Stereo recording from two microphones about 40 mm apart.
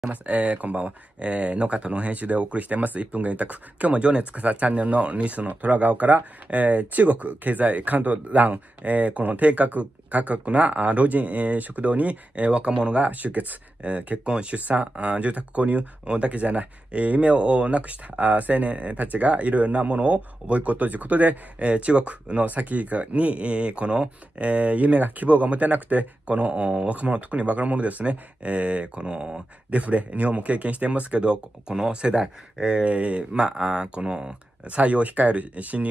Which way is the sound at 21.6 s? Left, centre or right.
Right.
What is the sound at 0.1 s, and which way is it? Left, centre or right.
Speech, right.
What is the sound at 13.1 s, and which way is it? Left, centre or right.
Speech, right.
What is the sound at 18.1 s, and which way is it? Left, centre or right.
Speech, right.